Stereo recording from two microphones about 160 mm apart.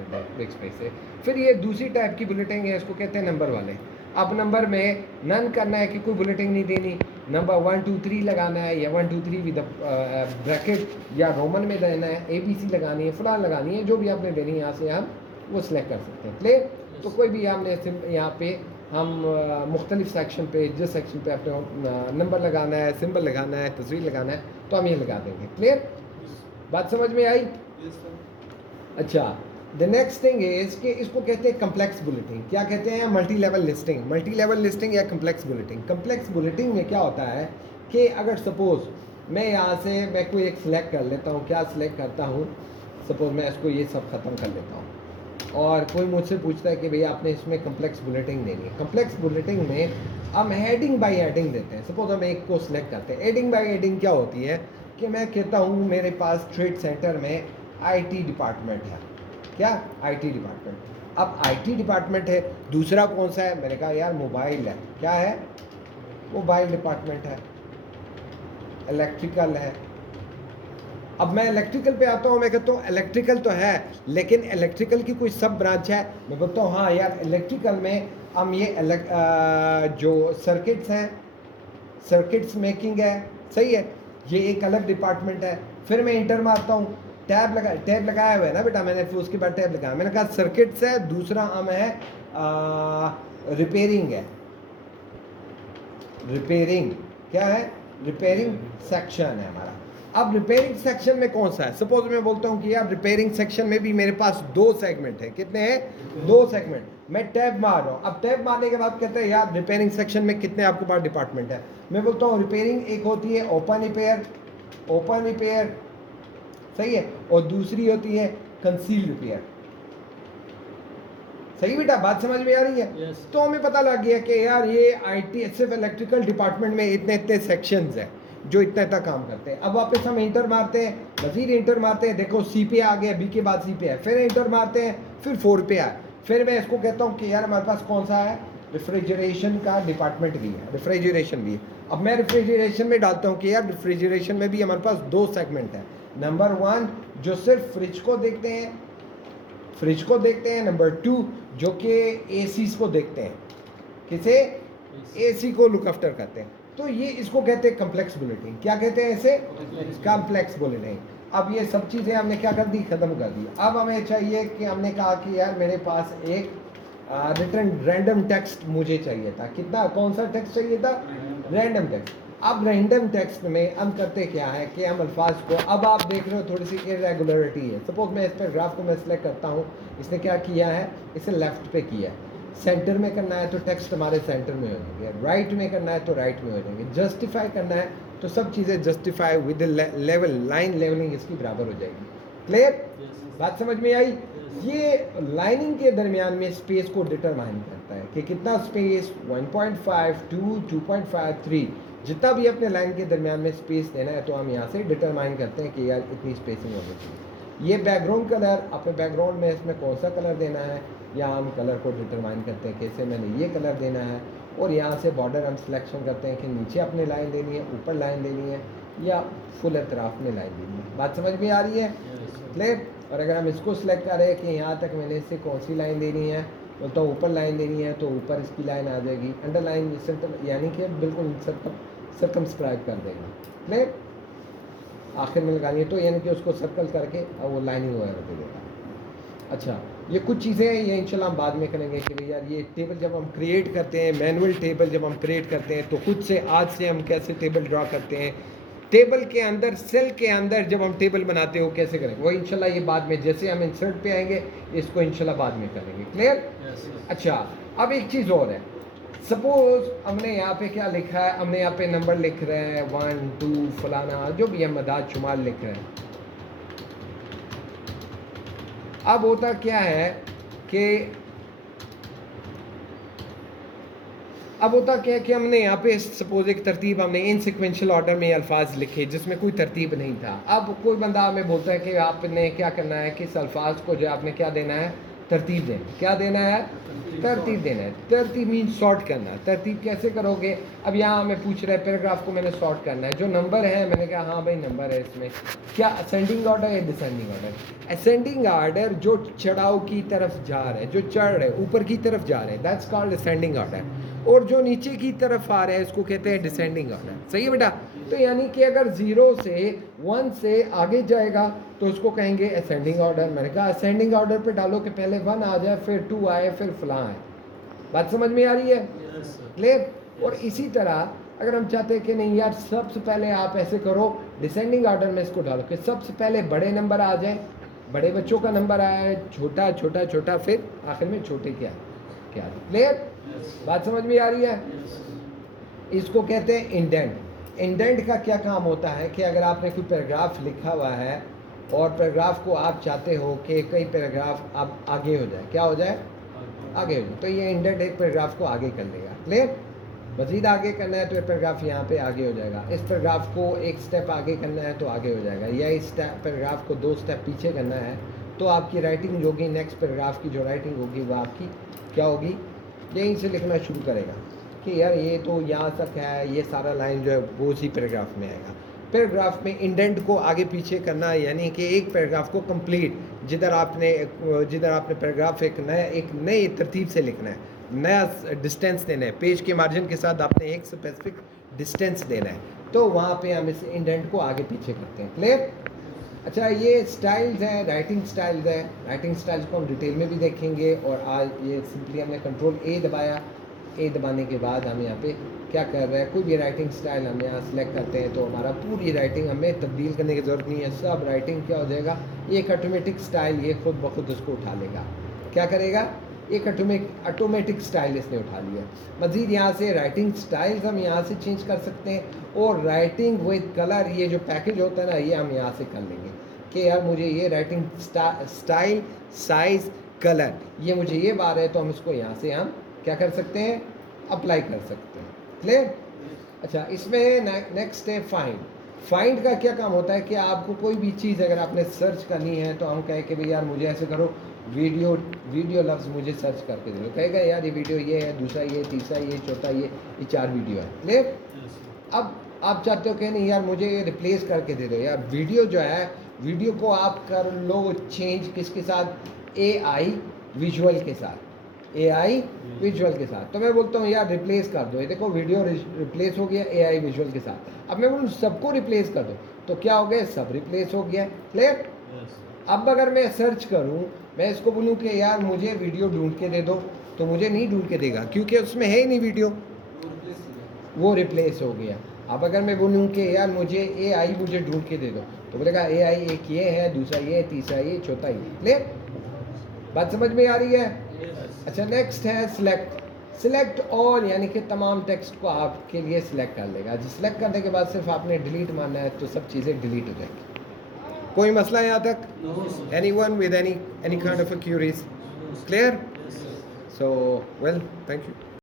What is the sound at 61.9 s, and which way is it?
A man's voice, 45° left (ahead or behind).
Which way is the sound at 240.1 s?
40° left (ahead or behind).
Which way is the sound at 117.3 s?
40° left (ahead or behind).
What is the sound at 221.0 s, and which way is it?
Speech, 45° left (ahead or behind).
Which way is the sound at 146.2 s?
35° left (ahead or behind).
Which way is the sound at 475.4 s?
50° left (ahead or behind).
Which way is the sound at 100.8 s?
50° left (ahead or behind).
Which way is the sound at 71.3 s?
45° left (ahead or behind).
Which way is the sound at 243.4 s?
45° left (ahead or behind).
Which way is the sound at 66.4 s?
40° left (ahead or behind).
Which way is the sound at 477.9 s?
50° left (ahead or behind).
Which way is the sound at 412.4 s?
40° left (ahead or behind).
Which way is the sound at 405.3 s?
45° left (ahead or behind).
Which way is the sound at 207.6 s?
45° left (ahead or behind).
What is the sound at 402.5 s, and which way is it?
Speech, 50° left (ahead or behind).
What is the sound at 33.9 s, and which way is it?
Speech, 65° left (ahead or behind).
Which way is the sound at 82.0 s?
40° left (ahead or behind).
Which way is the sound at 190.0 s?
50° left (ahead or behind).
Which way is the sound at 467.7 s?
50° left (ahead or behind).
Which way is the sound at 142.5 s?
45° left (ahead or behind).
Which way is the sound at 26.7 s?
45° left (ahead or behind).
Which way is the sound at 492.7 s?
65° left (ahead or behind).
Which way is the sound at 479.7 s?
45° left (ahead or behind).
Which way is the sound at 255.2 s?
40° left (ahead or behind).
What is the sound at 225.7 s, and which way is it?
A man's voice, 40° left (ahead or behind).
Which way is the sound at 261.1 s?
45° left (ahead or behind).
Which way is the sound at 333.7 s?
40° left (ahead or behind).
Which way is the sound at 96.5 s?
45° left (ahead or behind).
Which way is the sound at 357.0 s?
45° left (ahead or behind).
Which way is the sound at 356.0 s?
45° left (ahead or behind).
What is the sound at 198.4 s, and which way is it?
Speech, 40° left (ahead or behind).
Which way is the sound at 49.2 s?
65° left (ahead or behind).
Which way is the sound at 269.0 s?
45° left (ahead or behind).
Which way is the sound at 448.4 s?
40° left (ahead or behind).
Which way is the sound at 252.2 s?
40° left (ahead or behind).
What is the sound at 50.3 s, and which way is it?
Speech, 40° left (ahead or behind).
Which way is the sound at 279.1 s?
65° left (ahead or behind).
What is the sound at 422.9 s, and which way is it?
Speech, 40° left (ahead or behind).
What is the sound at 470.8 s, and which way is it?
A man's voice, 40° left (ahead or behind).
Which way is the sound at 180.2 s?
40° left (ahead or behind).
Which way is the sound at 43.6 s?
45° left (ahead or behind).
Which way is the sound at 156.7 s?
40° left (ahead or behind).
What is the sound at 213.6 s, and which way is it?
A man's voice, 45° left (ahead or behind).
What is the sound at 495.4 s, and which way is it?
A man's voice, 55° left (ahead or behind).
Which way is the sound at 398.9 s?
45° left (ahead or behind).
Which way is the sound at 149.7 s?
35° left (ahead or behind).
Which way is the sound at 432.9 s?
40° left (ahead or behind).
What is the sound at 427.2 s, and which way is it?
Speech, 40° left (ahead or behind).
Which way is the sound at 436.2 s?
50° left (ahead or behind).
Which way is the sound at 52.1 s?
50° left (ahead or behind).